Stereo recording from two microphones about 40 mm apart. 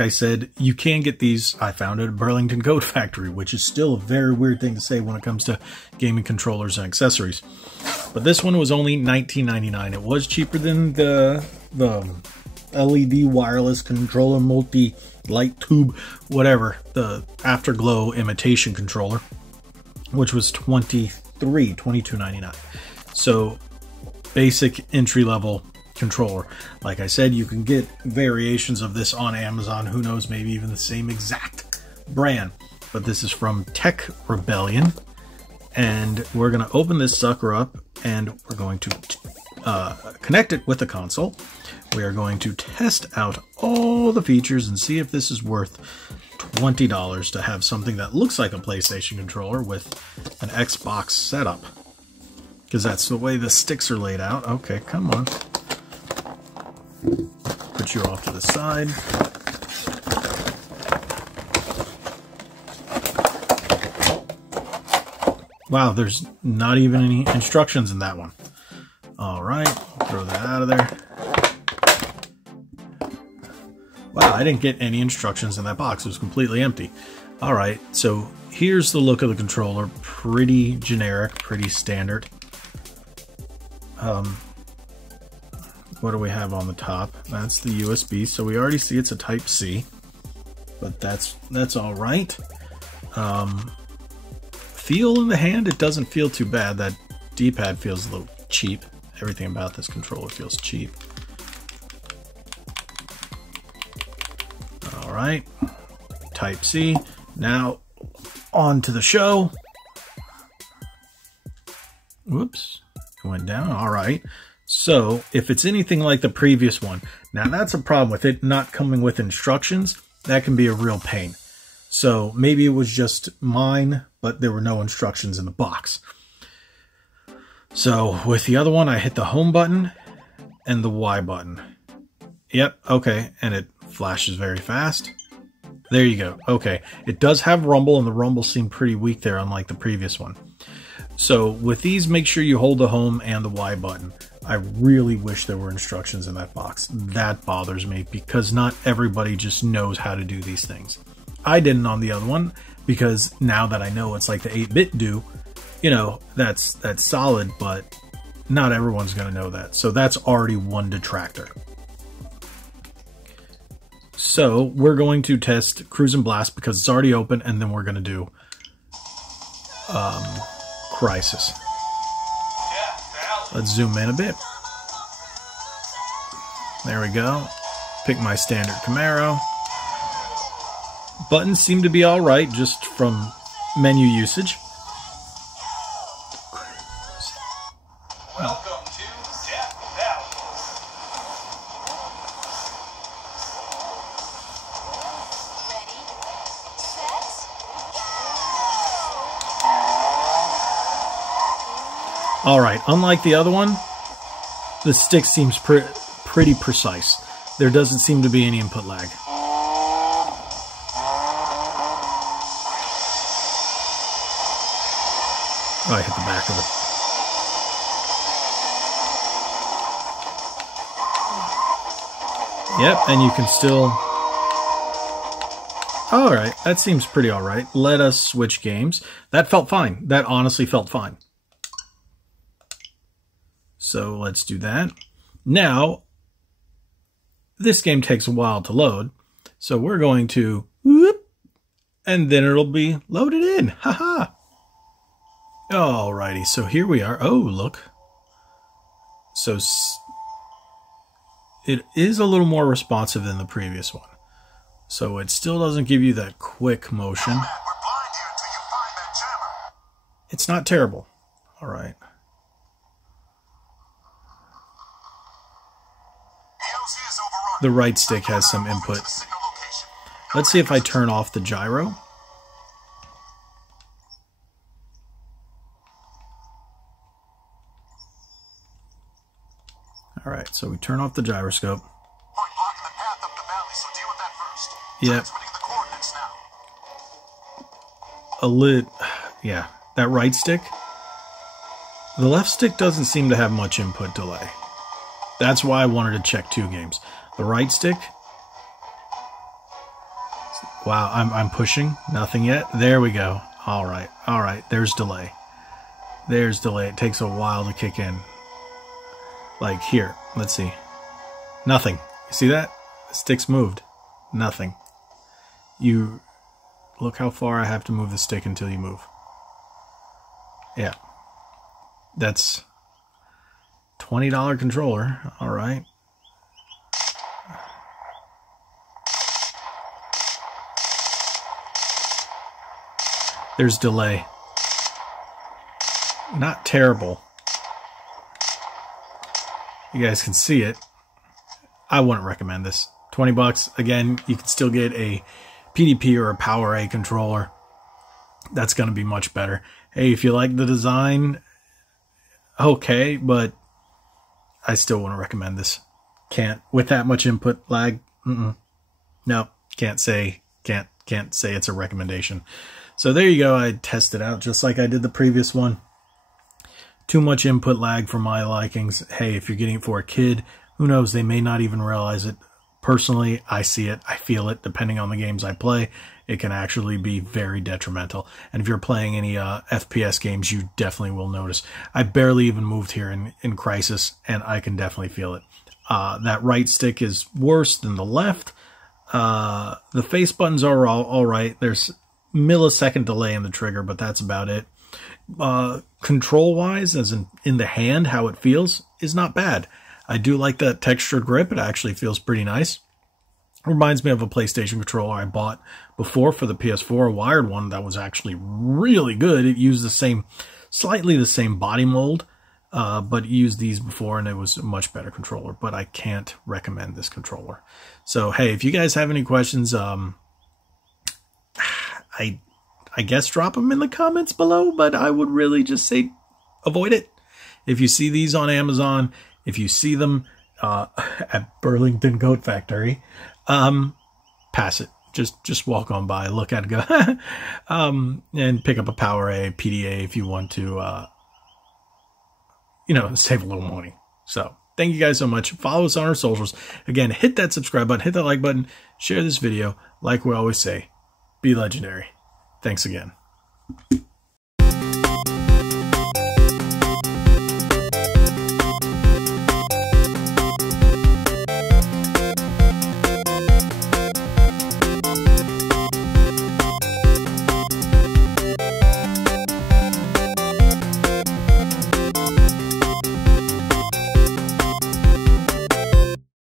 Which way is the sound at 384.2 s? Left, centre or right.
Right.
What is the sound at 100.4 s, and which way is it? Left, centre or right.
Speech, right.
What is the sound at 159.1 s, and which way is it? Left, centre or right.
Speech, right.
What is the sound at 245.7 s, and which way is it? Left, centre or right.
Speech, centre.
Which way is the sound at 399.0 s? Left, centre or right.
Centre.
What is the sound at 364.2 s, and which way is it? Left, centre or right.
Speech, right.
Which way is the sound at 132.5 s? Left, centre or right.
Centre.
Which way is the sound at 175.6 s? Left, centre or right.
Right.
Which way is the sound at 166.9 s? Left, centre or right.
Right.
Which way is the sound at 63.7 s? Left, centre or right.
Right.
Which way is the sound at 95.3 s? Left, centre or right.
Centre.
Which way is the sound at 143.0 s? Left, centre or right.
Right.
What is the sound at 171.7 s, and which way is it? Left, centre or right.
Music, centre.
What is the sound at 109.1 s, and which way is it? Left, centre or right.
Speech, right.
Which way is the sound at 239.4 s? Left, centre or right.
Centre.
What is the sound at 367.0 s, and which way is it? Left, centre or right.
Speech, right.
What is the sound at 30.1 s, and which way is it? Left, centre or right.
Speech, left.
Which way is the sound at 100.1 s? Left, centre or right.
Centre.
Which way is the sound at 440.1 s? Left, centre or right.
Right.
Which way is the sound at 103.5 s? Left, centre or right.
Right.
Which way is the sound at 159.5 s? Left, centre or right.
Right.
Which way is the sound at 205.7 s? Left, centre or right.
Right.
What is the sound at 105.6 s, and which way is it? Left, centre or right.
Music, centre.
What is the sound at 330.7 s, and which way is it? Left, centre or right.
Machine gun, centre.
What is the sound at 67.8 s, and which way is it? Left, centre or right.
Speech, right.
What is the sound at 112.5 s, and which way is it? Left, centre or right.
Speech, right.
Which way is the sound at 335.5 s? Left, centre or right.
Centre.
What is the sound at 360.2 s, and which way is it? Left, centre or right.
Speech, centre.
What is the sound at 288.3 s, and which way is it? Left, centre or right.
Speech, centre.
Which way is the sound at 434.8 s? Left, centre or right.
Centre.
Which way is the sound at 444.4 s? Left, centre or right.
Centre.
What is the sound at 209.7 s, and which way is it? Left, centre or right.
Vehicle, centre.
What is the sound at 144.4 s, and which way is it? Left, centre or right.
Speech, right.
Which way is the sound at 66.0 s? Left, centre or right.
Right.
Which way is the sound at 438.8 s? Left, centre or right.
Centre.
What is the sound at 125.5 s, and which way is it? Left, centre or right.
Speech, right.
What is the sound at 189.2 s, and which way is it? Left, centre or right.
Music, centre.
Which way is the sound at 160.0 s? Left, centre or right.
Right.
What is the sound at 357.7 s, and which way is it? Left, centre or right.
Speech, right.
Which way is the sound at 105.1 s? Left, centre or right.
Right.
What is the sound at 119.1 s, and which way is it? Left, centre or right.
Speech, right.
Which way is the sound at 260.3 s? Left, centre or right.
Centre.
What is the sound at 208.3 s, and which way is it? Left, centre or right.
Speech, right.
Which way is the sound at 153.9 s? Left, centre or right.
Right.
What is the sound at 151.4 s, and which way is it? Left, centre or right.
Speech, right.